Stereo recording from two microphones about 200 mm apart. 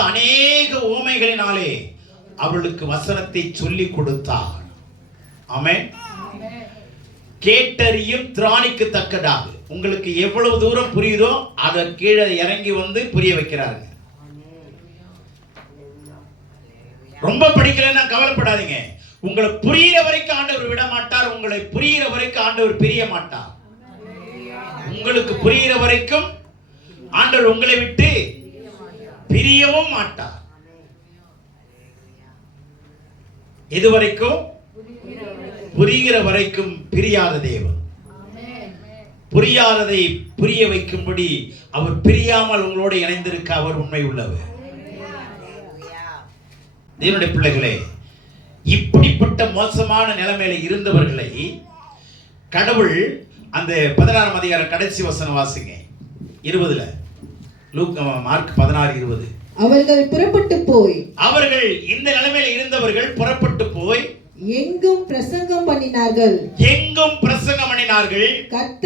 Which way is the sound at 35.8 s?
40° right (ahead or behind).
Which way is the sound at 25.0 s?
40° right (ahead or behind).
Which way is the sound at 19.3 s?
40° right (ahead or behind).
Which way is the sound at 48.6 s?
40° right (ahead or behind).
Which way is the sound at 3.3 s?
40° right (ahead or behind).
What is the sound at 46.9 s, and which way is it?
A woman's voice, 40° right (ahead or behind).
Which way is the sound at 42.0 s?
40° right (ahead or behind).